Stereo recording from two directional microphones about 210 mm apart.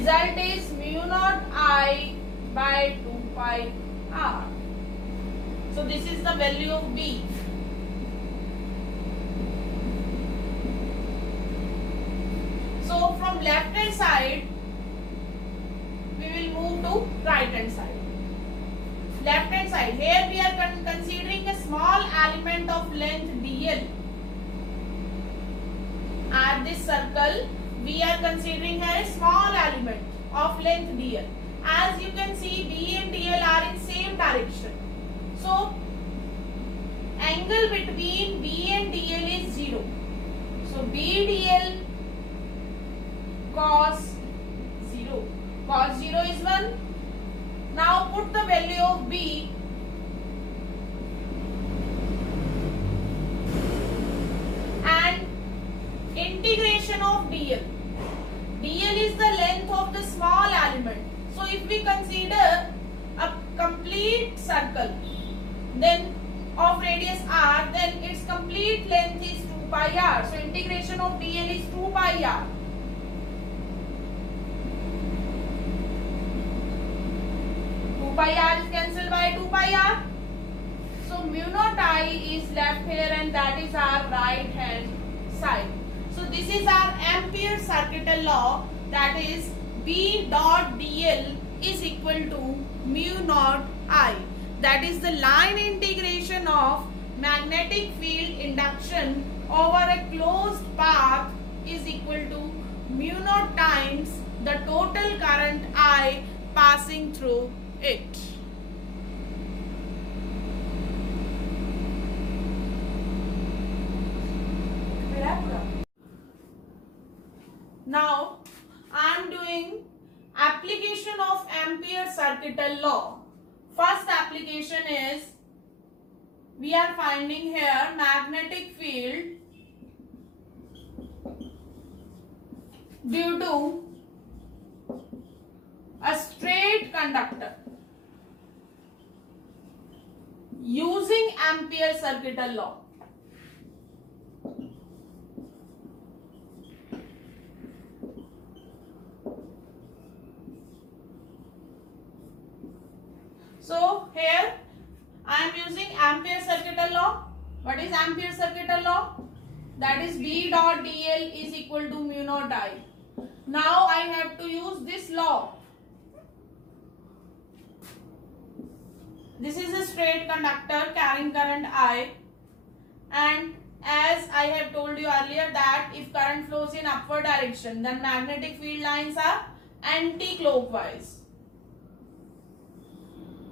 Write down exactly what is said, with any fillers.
Result is mu naught I by two pi r. So this is the value of B. So from left hand side we will move to right hand side. Left hand side, here we are con considering a small element of length dl. At this circle we are considering here a small element of length dl. As you can see, B and dl are in same direction. So angle between B and dl is zero. So B dl cos zero. Cos zero is one. Now put the value of B. And integration of dl. dl is the length of the small element. So if we consider a complete circle then of radius r, then its complete length is two pi r. So integration of dl is two pi r. two pi r is cancelled by two pi r. So mu naught I is left here and that is our right hand side. So this is our Ampere's circuital law, that is B dot dl is equal to mu naught I. That is the line integration of magnetic field induction over a closed path is equal to mu naught times the total current I passing through it. Now I am doing application of Ampere's circuital law. First application is, we are finding here magnetic field due to a straight conductor. Using Ampere's circuital law. So here I am using Ampere's circuital law. What is Ampere's circuital law? That is B dot dl is equal to mu naught I. Now I have to use this law. This is a straight conductor carrying current I, and as I have told you earlier that if current flows in upward direction, then magnetic field lines are anti-clockwise.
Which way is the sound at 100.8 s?
45° left (ahead or behind).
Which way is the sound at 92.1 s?
45° left (ahead or behind).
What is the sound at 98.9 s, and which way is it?
A woman's voice, 45° left (ahead or behind).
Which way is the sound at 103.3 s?
45° left (ahead or behind).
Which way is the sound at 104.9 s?
45° left (ahead or behind).